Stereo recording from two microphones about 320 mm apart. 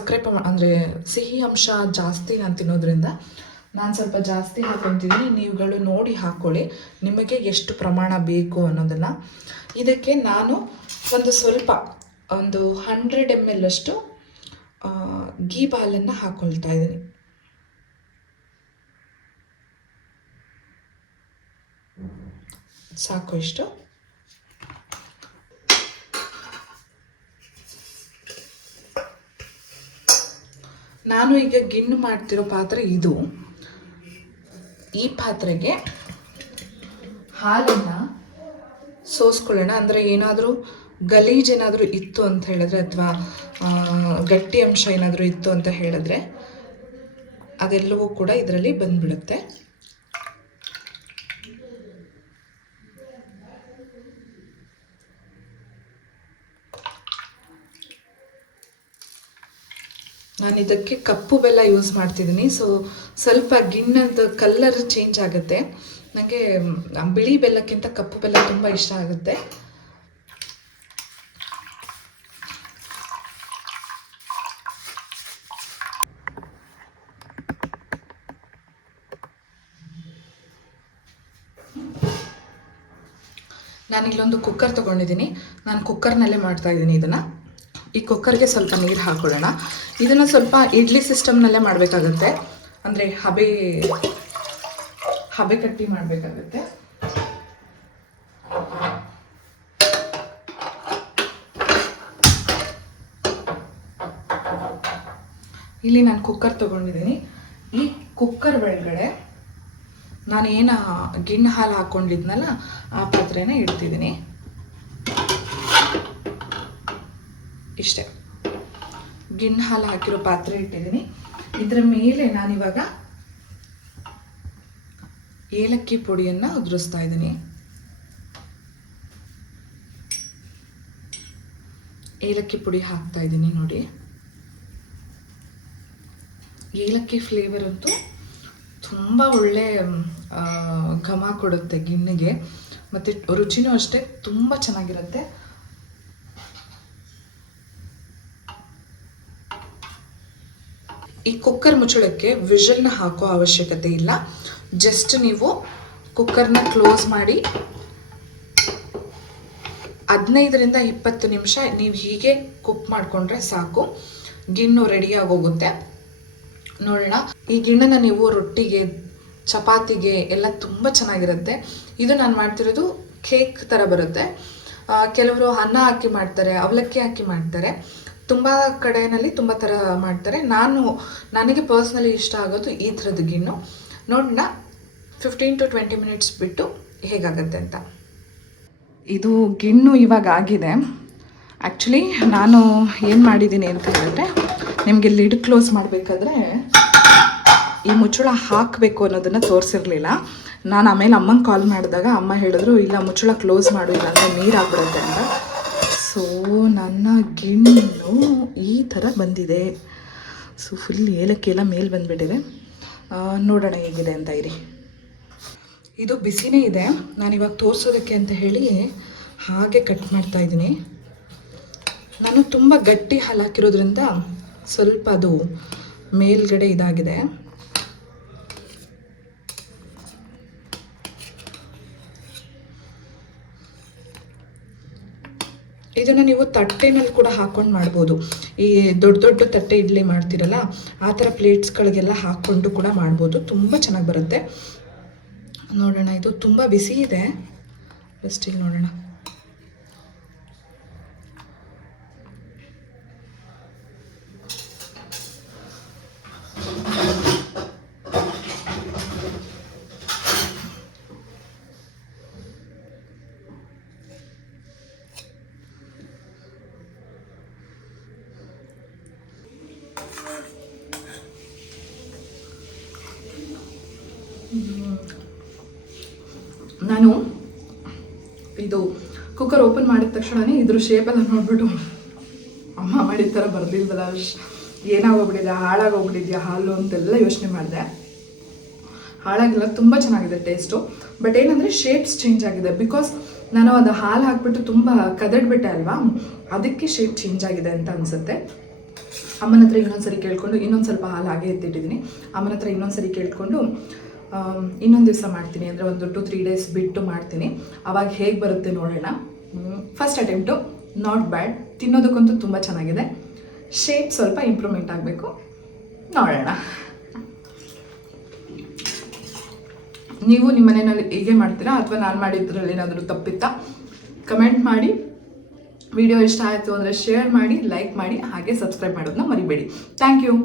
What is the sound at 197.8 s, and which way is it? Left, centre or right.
Speech, centre.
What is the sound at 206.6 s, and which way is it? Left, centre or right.
Speech, centre.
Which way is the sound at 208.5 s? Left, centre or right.
Centre.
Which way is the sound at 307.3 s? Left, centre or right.
Centre.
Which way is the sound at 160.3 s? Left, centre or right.
Centre.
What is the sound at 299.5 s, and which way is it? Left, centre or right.
Speech, centre.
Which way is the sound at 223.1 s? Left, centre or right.
Centre.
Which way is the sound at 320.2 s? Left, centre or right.
Centre.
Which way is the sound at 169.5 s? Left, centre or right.
Centre.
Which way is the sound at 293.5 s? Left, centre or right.
Centre.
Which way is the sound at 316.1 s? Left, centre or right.
Centre.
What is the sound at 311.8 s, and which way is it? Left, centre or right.
Speech, centre.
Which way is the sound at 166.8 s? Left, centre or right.
Centre.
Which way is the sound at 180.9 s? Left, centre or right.
Centre.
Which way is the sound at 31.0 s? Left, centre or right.
Centre.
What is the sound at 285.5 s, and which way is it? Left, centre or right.
Speech, centre.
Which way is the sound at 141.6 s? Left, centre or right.
Centre.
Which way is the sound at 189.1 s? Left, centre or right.
Centre.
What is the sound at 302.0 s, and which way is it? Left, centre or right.
Speech, centre.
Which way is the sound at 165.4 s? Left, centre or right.
Centre.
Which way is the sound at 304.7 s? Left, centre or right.
Centre.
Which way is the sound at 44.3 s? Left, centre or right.
Centre.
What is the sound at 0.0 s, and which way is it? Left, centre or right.
Speech, centre.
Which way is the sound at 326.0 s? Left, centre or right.
Centre.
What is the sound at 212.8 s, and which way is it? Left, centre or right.
Speech, centre.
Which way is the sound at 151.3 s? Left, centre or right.
Centre.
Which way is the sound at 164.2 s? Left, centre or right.
Centre.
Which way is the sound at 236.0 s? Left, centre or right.
Centre.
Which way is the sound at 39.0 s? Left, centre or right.
Centre.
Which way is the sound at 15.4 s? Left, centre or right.
Centre.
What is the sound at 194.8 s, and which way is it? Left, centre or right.
Speech, centre.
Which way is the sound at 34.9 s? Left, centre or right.
Centre.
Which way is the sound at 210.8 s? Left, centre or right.
Centre.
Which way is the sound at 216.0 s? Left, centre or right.
Centre.